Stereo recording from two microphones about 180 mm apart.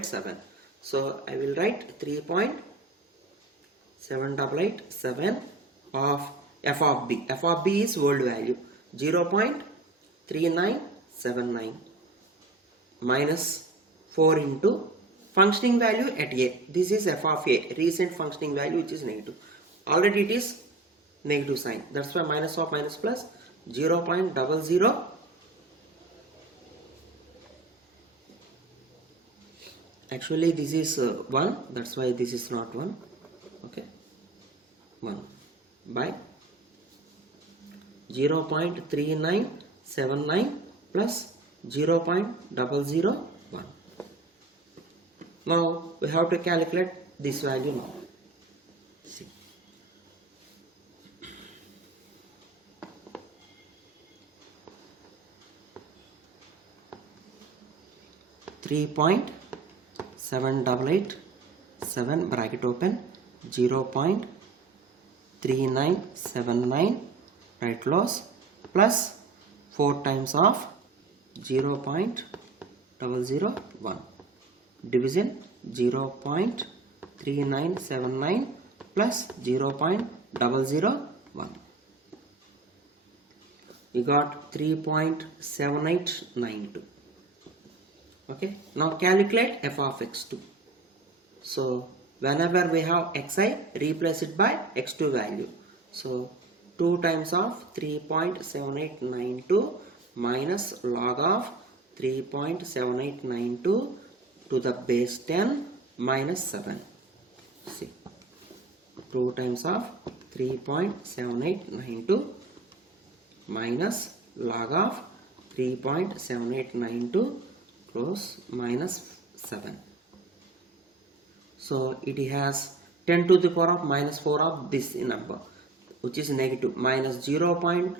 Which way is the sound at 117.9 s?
55° right (ahead or behind).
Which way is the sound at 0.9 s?
60° right (ahead or behind).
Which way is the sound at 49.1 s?
45° right (ahead or behind).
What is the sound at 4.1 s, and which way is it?
Speech, 55° right (ahead or behind).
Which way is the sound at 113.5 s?
55° right (ahead or behind).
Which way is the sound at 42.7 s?
60° right (ahead or behind).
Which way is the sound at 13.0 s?
60° right (ahead or behind).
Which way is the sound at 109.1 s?
55° right (ahead or behind).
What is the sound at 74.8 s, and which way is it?
Speech, 50° right (ahead or behind).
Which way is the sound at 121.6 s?
60° right (ahead or behind).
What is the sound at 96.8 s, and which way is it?
Speech, 60° right (ahead or behind).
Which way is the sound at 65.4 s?
50° right (ahead or behind).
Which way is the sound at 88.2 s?
50° right (ahead or behind).